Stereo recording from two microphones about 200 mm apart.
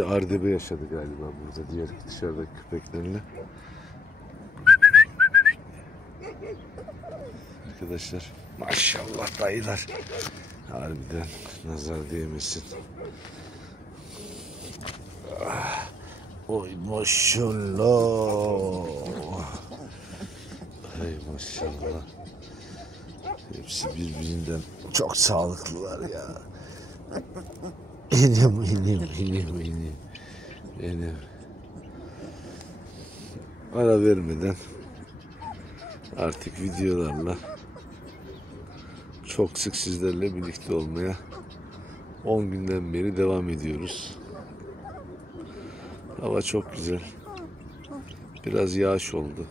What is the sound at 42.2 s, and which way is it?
Speech, 10° right (ahead or behind).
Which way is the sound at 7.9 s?
Centre (ahead or behind).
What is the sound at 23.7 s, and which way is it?
Speech, centre (ahead or behind).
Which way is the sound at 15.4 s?
10° right (ahead or behind).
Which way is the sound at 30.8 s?
5° left (ahead or behind).